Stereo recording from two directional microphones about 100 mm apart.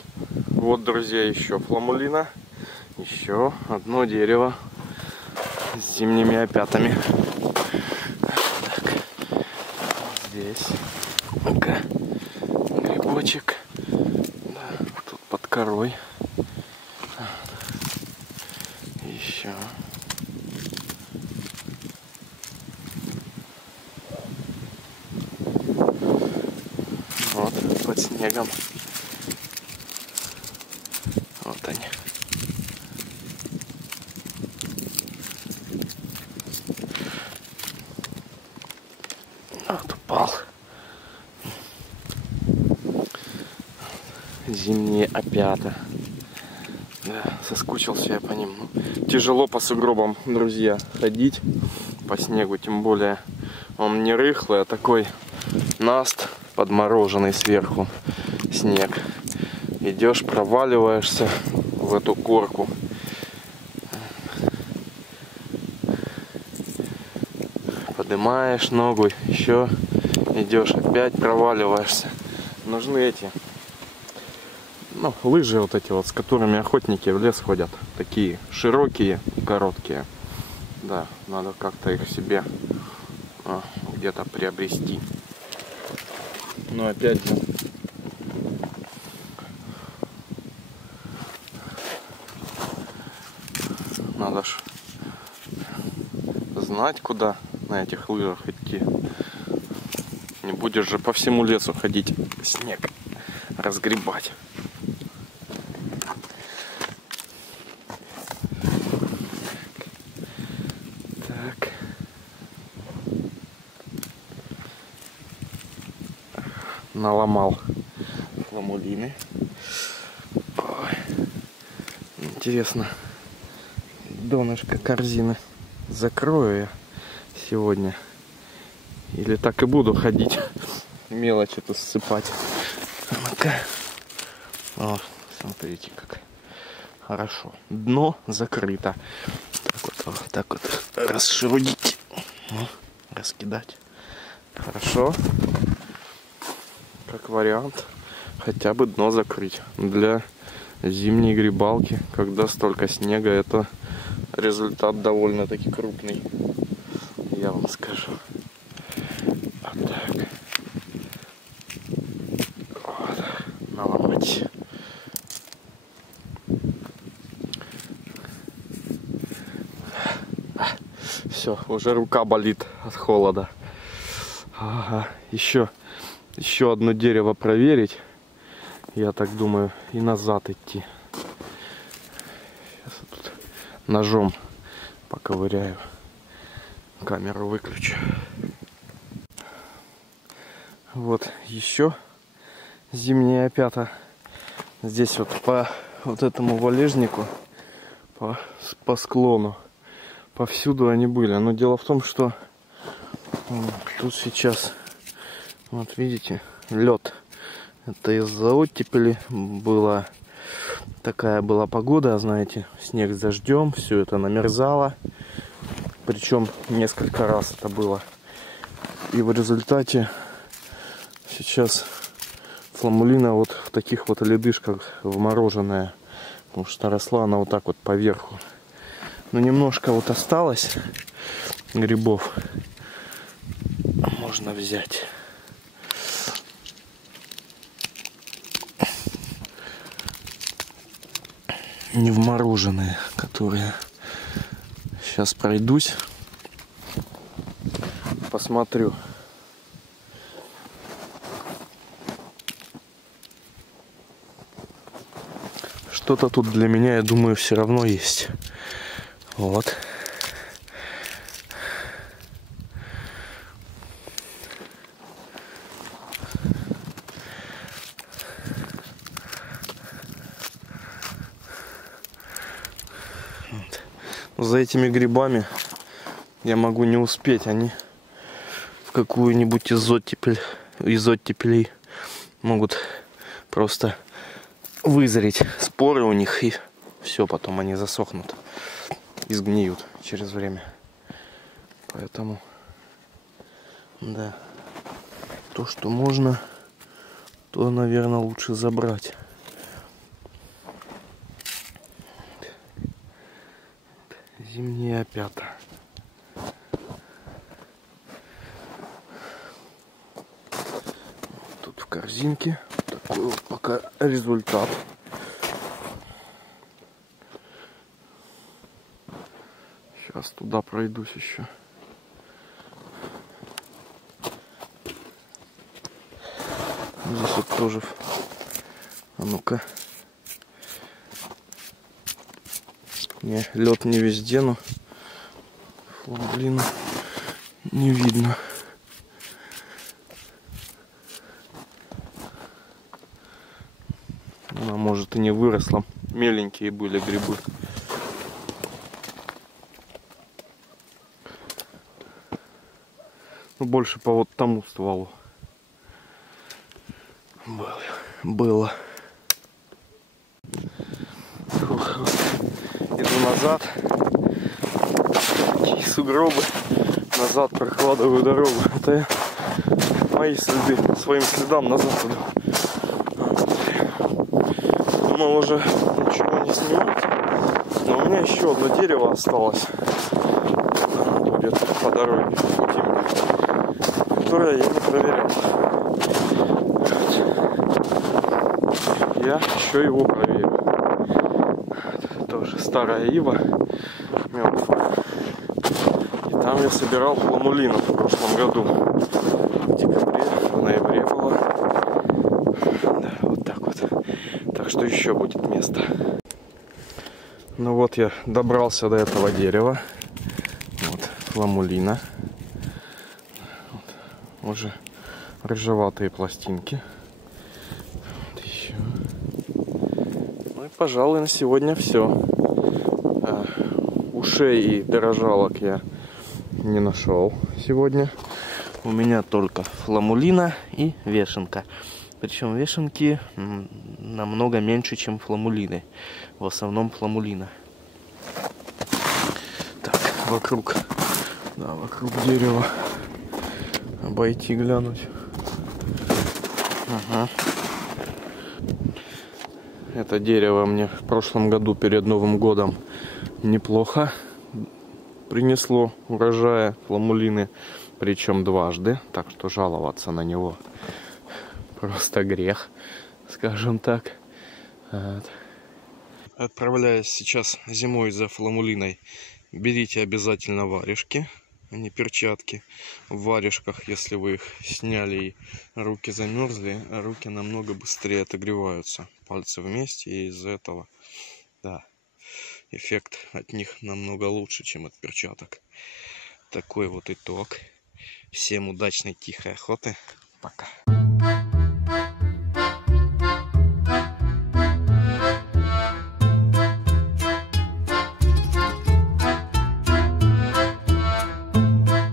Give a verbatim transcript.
Вот, друзья, еще фламулина. Еще одно дерево с зимними опятами. Так, здесь ну-ка, грибочек. Да, тут под корой. Еще. Вот, под снегом. Вот они. Вот упал. Зимние опята. Да, соскучился я по ним. Тяжело по сугробам, друзья, ходить по снегу, тем более он не рыхлый, а такой наст подмороженный сверху снег. Идешь, проваливаешься в эту корку. Поднимаешь ногу, еще идешь, опять проваливаешься. Нужны эти, ну, лыжи вот эти вот, с которыми охотники в лес ходят. Такие широкие и короткие. Да, надо как-то их себе а, где-то приобрести. Но опять же, надо ж знать, куда на этих лыжах идти. Не будешь же по всему лесу ходить, снег разгребать. Так. Наломал фламулины. Ой. Интересно, донышко корзины закрою я сегодня или так и буду ходить мелочь эту ссыпать. Ну-ка. О, смотрите, как хорошо, дно закрыто. Так вот, вот так вот расширить, раскидать. Хорошо, как вариант, хотя бы дно закрыть. Для зимней грибалки, когда столько снега, это результат довольно-таки крупный, я вам скажу. Вот так. Вот. Наломать. Все, уже рука болит от холода. Ага. Еще, еще одно дерево проверить. Я так думаю, и назад идти. Сейчас я тут ножом поковыряю. Камеру выключу. Вот еще зимние опята. Здесь вот по вот этому валежнику, по, по склону, повсюду они были. Но дело в том, что тут сейчас, вот видите, лед. Это из-за оттепели была такая была погода, знаете, снег с дождем, все это намерзало. Причем несколько раз это было. И в результате сейчас фламулина вот в таких вот ледышках вмороженная, потому что росла она вот так вот поверху. Но немножко вот осталось грибов, можно взять. Не вмороженные, которые сейчас пройдусь, посмотрю. Что-то тут для меня, я думаю, все равно есть. Вот. За этими грибами я могу не успеть. Они в какую-нибудь из оттепель, из оттепелей могут просто вызреть споры у них, и все, потом они засохнут и сгниют через время. Поэтому, да, то, что можно, то, наверное, лучше забрать. Зимние опята. Тут в корзинке такой вот пока результат. Сейчас туда пройдусь еще. Здесь вот тоже. А ну-ка. Не, лед не везде, но блин, не видно. Она, может, и не выросла. Меленькие были грибы. Ну, больше по вот тому стволу было. было. Иду назад. Такие сугробы. Назад прокладываю дорогу. Это мои следы. По своим следам назад иду. Думал, уже ничего не снимать. Но у меня еще одно дерево осталось. Где-то по дороге. Которое я не проверял. Я еще его проверю. Тоже старая ива мертвая. И там я собирал планулину в прошлом году. В декабре, в ноябре было. Да, вот так вот. Так что еще будет место. Ну вот я добрался до этого дерева. Вот ламулина. Вот. Уже рыжеватые пластинки. Вот еще. Ну и, пожалуй, на сегодня все. А, ушей и дорожалок я не нашел сегодня. У меня только фламулина и вешенка. Причем вешенки намного меньше, чем фламулины. В основном фламулина. Так, вокруг, да, вокруг дерева обойти, глянуть. Ага. Это дерево мне в прошлом году перед Новым годом неплохо принесло урожая фламулины, причем дважды, так что жаловаться на него просто грех, скажем так. Вот. Отправляясь сейчас зимой за фламулиной, берите обязательно варежки, а не перчатки. В варежках, если вы их сняли и руки замерзли, руки намного быстрее отогреваются. Пальцы вместе, и из-за этого, да, эффект от них намного лучше, чем от перчаток. Такой вот итог. Всем удачной тихой охоты. Пока.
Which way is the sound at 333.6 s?
10° right (ahead or behind).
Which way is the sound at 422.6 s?
30° right (ahead or behind).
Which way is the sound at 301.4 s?
Centre (ahead or behind).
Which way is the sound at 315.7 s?
20° left (ahead or behind).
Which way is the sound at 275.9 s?
5° right (ahead or behind).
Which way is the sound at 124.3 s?
55° right (ahead or behind).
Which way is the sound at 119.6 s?
40° right (ahead or behind).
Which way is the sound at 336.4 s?
Centre (ahead or behind).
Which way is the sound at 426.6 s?
45° right (ahead or behind).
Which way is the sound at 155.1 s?
50° right (ahead or behind).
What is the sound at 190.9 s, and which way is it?
Speech, 20° right (ahead or behind).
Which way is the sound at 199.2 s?
35° right (ahead or behind).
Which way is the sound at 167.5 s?
20° right (ahead or behind).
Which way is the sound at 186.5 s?
20° right (ahead or behind).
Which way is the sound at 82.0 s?
20° right (ahead or behind).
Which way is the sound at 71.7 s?
30° right (ahead or behind).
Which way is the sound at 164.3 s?
40° right (ahead or behind).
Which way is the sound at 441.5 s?
40° right (ahead or behind).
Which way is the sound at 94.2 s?
20° right (ahead or behind).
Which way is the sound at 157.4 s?
30° right (ahead or behind).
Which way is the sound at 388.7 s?
10° right (ahead or behind).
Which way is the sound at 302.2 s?
15° right (ahead or behind).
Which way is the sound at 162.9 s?
15° right (ahead or behind).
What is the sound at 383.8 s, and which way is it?
Speech, 15° right (ahead or behind).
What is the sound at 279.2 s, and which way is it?
Speech, centre (ahead or behind).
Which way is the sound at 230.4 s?
25° right (ahead or behind).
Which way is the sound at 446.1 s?
5° right (ahead or behind).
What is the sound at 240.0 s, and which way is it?
Crumpling, 10° left (ahead or behind).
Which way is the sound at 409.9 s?
15° left (ahead or behind).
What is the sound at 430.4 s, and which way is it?
Speech, 15° right (ahead or behind).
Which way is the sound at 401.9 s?
60° right (ahead or behind).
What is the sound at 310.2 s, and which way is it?
Gunshot, centre (ahead or behind).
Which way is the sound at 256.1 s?
10° right (ahead or behind).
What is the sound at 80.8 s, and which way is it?
Speech, 30° right (ahead or behind).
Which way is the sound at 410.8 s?
10° left (ahead or behind).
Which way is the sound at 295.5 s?
40° right (ahead or behind).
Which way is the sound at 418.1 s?
15° right (ahead or behind).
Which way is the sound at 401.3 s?
45° right (ahead or behind).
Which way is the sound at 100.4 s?
15° right (ahead or behind).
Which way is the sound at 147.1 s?
30° right (ahead or behind).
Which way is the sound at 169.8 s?
35° right (ahead or behind).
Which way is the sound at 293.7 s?
50° right (ahead or behind).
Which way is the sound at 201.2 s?
35° right (ahead or behind).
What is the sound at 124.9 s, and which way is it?
Speech, 30° right (ahead or behind).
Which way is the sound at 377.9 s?
15° right (ahead or behind).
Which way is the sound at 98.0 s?
25° right (ahead or behind).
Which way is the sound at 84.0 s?
20° right (ahead or behind).